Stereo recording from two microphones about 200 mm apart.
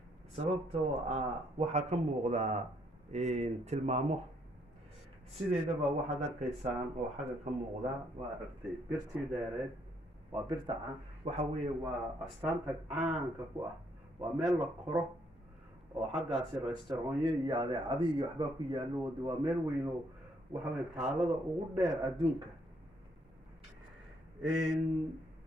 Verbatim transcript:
sababtoo ah waxa ka muuqda in tilmaamo sideedaba waxa arkaysaan oo xaga ka muuqda waa aragtay birtii dheereed waa birta caan waxa weeye waa astaanta caanka ku ah waa meel la koro oo xagaasi restaurant iyo adeecadi iyo waxba ku yaalo waa meel weyn oo waxa weeye taalada ugu dheer adduunka in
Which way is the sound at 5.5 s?
35° right (ahead or behind).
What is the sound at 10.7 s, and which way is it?
A man's voice, 25° right (ahead or behind).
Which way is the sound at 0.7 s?
35° right (ahead or behind).